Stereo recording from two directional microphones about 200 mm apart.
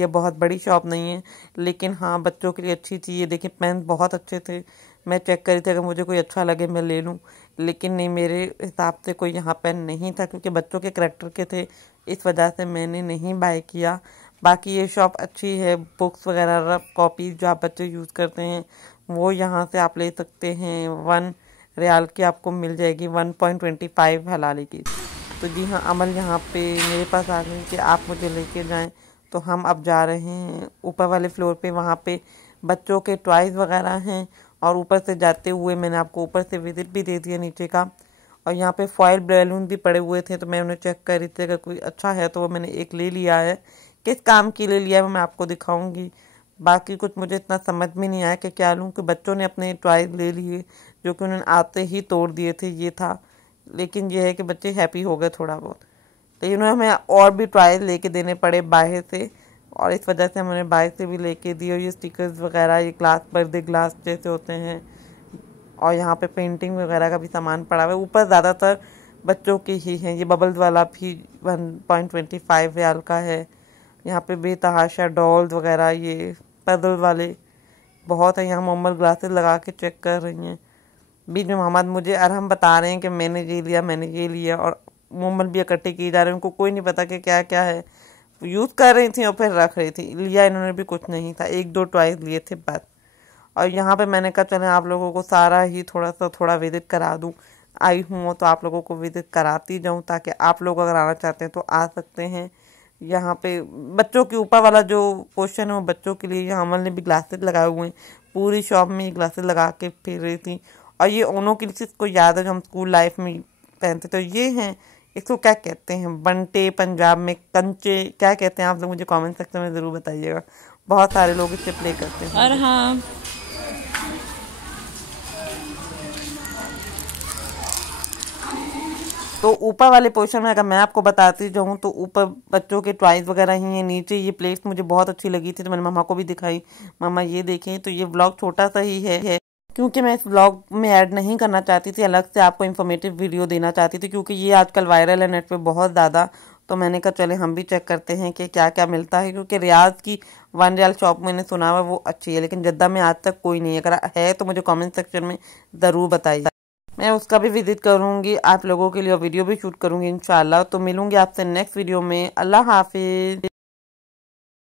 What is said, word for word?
ये बहुत बड़ी शॉप नहीं है, लेकिन हाँ बच्चों के लिए अच्छी थी। ये देखिए पेन बहुत अच्छे थे, मैं चेक करी थी अगर मुझे कोई अच्छा लगे मैं ले लूँ, लेकिन नहीं मेरे हिसाब से कोई यहाँ पेन नहीं था, क्योंकि बच्चों के करैक्टर के थे, इस वजह से मैंने नहीं बाय किया। बाकी ये शॉप अच्छी है, बुक्स वगैरह कॉपी जो आप बच्चे यूज़ करते हैं वो यहाँ से आप ले सकते हैं। वन रियाल की आपको मिल जाएगी, वन पॉइंट ट्वेंटी फाइव हलाली की। तो जी हाँ, अमल यहाँ पे मेरे पास आ गई कि आप मुझे लेके जाएं, तो हम अब जा रहे हैं ऊपर वाले फ्लोर पे। वहाँ पे बच्चों के टॉयज़ वगैरह हैं, और ऊपर से जाते हुए मैंने आपको ऊपर से विजिट भी दे दिया नीचे का। और यहाँ पे फॉयल बैलून भी पड़े हुए थे, तो मैं उन्हें चेक कर रही थी अगर कोई अच्छा है तो वो मैंने एक ले लिया है। किस काम के लिए लिया है वो मैं आपको दिखाऊंगी। बाकी कुछ मुझे इतना समझ में नहीं आया कि क्या लूँ, कि बच्चों ने अपने टॉयज़ ले लिए जो कि उन्होंने आते ही तोड़ दिए थे, ये था। लेकिन ये है कि बच्चे हैप्पी हो गए थोड़ा बहुत, लेकिन उन्हें हमें और भी टॉयज़ लेके देने पड़े बाहर से, और इस वजह से हम उन्हें बाहर से भी लेके दिए। और ये स्टिकर्स वगैरह, ये ग्लास बर्थडे ग्लास जैसे होते हैं, और यहाँ पे पेंटिंग वगैरह का भी सामान पड़ा हुआ है। ऊपर ज़्यादातर बच्चों के ही हैं। ये बबल्स वाला भी one point twenty five riyal का है। यहाँ पे बेतहाशा डॉल्स वगैरह, ये पजल वाले बहुत है। यहाँ मोबाइल ग्लासेस लगा के चेक कर रही हैं। बीच में मोहम्मद मुझे अरहम बता रहे हैं कि मैंने ये लिया मैंने ये लिया, और मोबाइल भी इकट्ठे किए जा रहे हैं। उनको कोई नहीं पता कि क्या क्या है, यूज़ कर रही थी और फिर रख रही थी। लिया इन्होंने भी कुछ नहीं था, एक दो टॉयज़ लिए थे बस। और यहाँ पे मैंने कहा चलें आप लोगों को सारा ही थोड़ा सा थोड़ा विजिट करा दूँ। आई हूँ तो आप लोगों को विजिट कराती जाऊँ, ताकि आप लोग अगर आना चाहते हैं तो आ सकते हैं। यहाँ पे बच्चों के ऊपर वाला जो पोर्शन है वो बच्चों के लिए। यहाँ अमल ने भी ग्लासेस लगाए हुए हैं, पूरी शॉप में ये ग्लासेस लगा के फिर रही थी। और ये ओनो की जिसको याद है जो हम स्कूल लाइफ में पहनते, तो ये हैं, इसको क्या कहते हैं, बंटे, पंजाब में कंचे क्या कहते हैं आप लोग मुझे कमेंट सेक्शन में ज़रूर बताइएगा। बहुत सारे लोग इससे प्ले करते हैं। और हाँ तो ऊपर वाले पोर्शन में अगर मैं आपको बताती जाऊँ तो ऊपर बच्चों के टॉयज़ वगैरह ही हैं। नीचे ये प्लेट्स मुझे बहुत अच्छी लगी थी, तो मैंने मामा को भी दिखाई, मामा ये देखें। तो ये व्लॉग छोटा सा ही है, है क्योंकि मैं इस व्लॉग में ऐड नहीं करना चाहती थी, अलग से आपको इन्फॉर्मेटिव वीडियो देना चाहती थी, क्योंकि ये आजकल वायरल है नेट पे बहुत ज़्यादा। तो मैंने कहा चले हम भी चेक करते हैं कि क्या क्या मिलता है, क्योंकि रियाज की वन रियाल शॉप मैंने सुना हुआ वो अच्छी है, लेकिन जद्दा में आज तक कोई नहीं है। अगर है तो मुझे कमेंट सेक्शन में ज़रूर बताइए, मैं उसका भी विजिट करूँगी आप लोगों के लिए और वीडियो भी शूट करूँगी इंशाल्लाह। तो मिलूँगी आपसे नेक्स्ट वीडियो में। अल्लाह हाफिज़।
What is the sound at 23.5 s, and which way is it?
A woman's voice, 20° left (ahead or behind).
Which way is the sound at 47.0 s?
15° left (ahead or behind).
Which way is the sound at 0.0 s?
20° left (ahead or behind).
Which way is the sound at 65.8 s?
20° left (ahead or behind).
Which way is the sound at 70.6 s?
15° left (ahead or behind).